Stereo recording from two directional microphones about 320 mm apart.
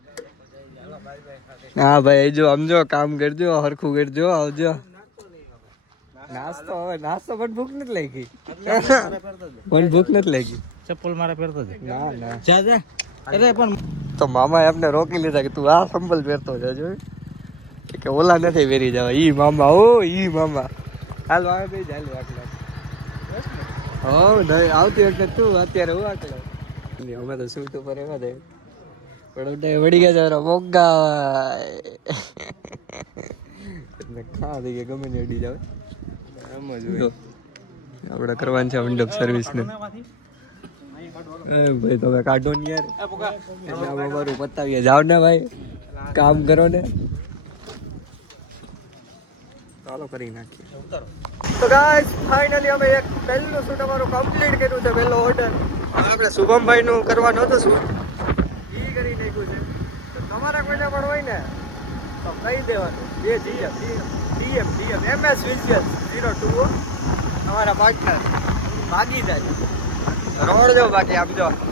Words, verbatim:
હા ભાઈ જો સમજો કામ કરજો હરખું કરજો આવજો નાસ્તો હવે નાસ્તો પણ ભૂખ નથી લાગી પણ ભૂખ નથી લાગી ચપ્પલ મારા પહેરતો છે ના ના જા જા અરે પણ તો મામા એમને રોકી લીધા કે તું આ સંભલ પહેરતો જજો કે ઓલા નથી પહેરી જવા ઈ મામા ઓ ઈ મામા હાલ આવે ભાઈ ચાલ આટલા હો નહીં આવતી વખતે તું અત્યારે હું આટલો અમે તો સૂટ ઉપર એવા દે પણ વળી ગયા જરા મોગા એટલે ખા દઈ કે ગમે ને અડી જાવ આમ જ હોય આપણે કરવાનું છે વિન્ડો સર્વિસ ને ભાઈ તમે કાઢો ને યાર એટલે અમારું પતાવીએ જાવ ને ભાઈ કામ કરો ને ચાલો કરી નાખીએ તો ગાઈસ ફાઇનલી અમે એક પહેલું શૂટ અમારું કમ્પ્લીટ કર્યું છે પહેલો ઓર્ડર આપણે શુભમભાઈ નું કરવાનું હતું શૂટ ઈ કરી નાખ્યું છે તો તમારા કોઈને પણ હોય ને તો કહી દેવાનું બે GM DM DM MS visual zero two અમારા પાર્ટનર ભાગી જાય રોડ જો બાકી આમ જો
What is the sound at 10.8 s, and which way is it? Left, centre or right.
Speech, right.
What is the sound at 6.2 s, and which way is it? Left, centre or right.
Speech, centre.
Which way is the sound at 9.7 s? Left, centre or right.
Centre.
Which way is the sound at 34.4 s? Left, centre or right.
Centre.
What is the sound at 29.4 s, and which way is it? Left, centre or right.
Speech, centre.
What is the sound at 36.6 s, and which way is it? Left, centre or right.
Speech, right.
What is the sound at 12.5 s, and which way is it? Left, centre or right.
Speech, left.